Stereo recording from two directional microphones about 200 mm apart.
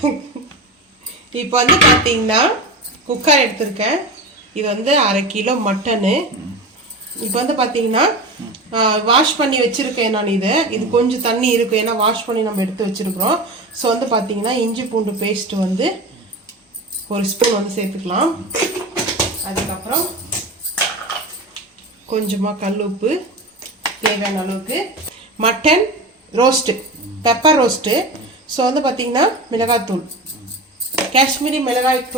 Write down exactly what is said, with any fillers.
இப்போ வந்து பார்த்தீங்கன்னா குக்கர் எடுத்திருக்கேன். இது வந்து அரை கிலோ மட்டனு. இப்போ வந்து பார்த்தீங்கன்னா வாஷ் பண்ணி வச்சுருக்கேன் நான். இதை இது கொஞ்சம் தண்ணி இருக்கும், ஏன்னா வாஷ் பண்ணி நம்ம எடுத்து வச்சுருக்குறோம். ஸோ வந்து பார்த்தீங்கன்னா இஞ்சி பூண்டு பேஸ்ட்டு வந்து ஒரு ஸ்பூன் வந்து சேர்த்துக்கலாம். அதுக்கப்புறம் கொஞ்சமாக கல் உப்பு தேவையான அளவுக்கு. Mutton roast, pepper roast. So வந்து பார்த்தீங்கன்னா மிளகாய்த்தூள், காஷ்மீரி மிளகாய் தூள்.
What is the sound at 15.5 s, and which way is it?
Speech, 30° right (ahead or behind).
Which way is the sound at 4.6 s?
30° right (ahead or behind).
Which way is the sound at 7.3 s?
30° right (ahead or behind).